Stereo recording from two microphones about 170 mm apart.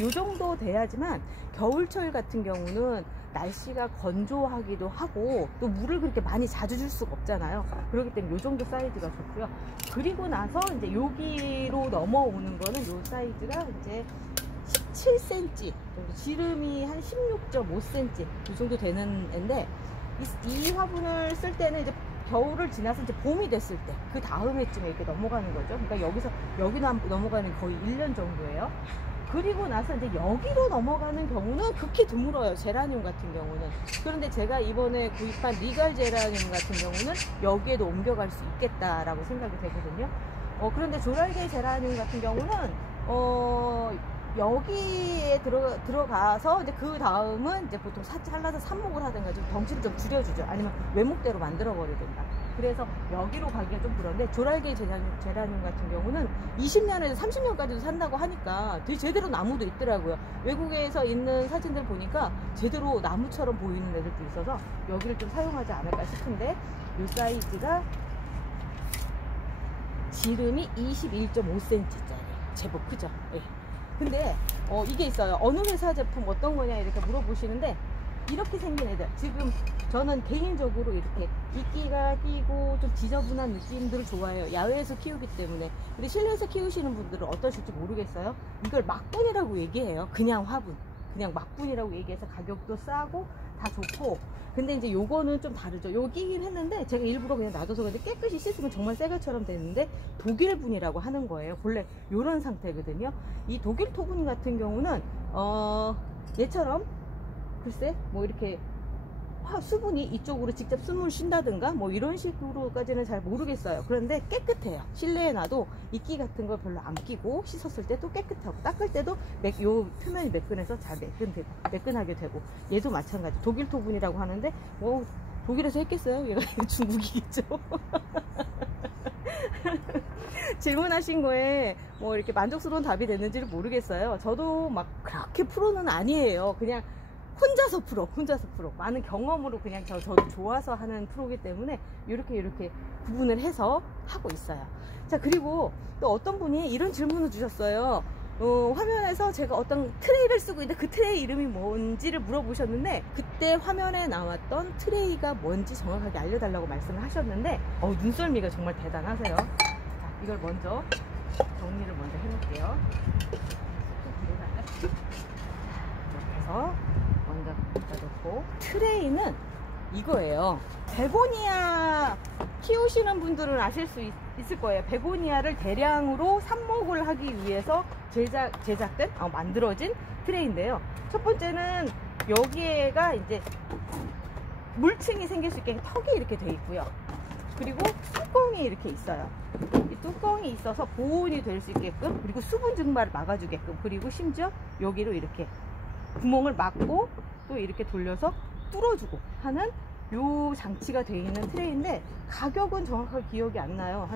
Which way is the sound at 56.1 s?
20° left (ahead or behind).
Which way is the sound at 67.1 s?
15° left (ahead or behind).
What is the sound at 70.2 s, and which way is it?
Speech, 25° left (ahead or behind).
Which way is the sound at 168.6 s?
45° left (ahead or behind).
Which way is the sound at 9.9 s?
10° left (ahead or behind).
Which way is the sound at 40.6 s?
15° left (ahead or behind).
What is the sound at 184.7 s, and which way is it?
Speech, 10° left (ahead or behind).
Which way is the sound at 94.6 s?
20° left (ahead or behind).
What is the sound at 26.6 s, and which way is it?
Speech, 20° left (ahead or behind).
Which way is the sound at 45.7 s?
20° left (ahead or behind).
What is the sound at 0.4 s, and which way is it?
Speech, 15° left (ahead or behind).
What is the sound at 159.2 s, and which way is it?
Speech, 10° right (ahead or behind).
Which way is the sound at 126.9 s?
25° left (ahead or behind).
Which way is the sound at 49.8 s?
20° left (ahead or behind).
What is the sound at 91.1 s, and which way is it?
A woman's voice, 20° left (ahead or behind).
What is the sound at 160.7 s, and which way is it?
Speech, 10° left (ahead or behind).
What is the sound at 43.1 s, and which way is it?
Speech, 20° left (ahead or behind).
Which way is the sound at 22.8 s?
15° left (ahead or behind).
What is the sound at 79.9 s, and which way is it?
Speech, 20° left (ahead or behind).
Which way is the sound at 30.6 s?
20° left (ahead or behind).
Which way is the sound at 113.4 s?
20° left (ahead or behind).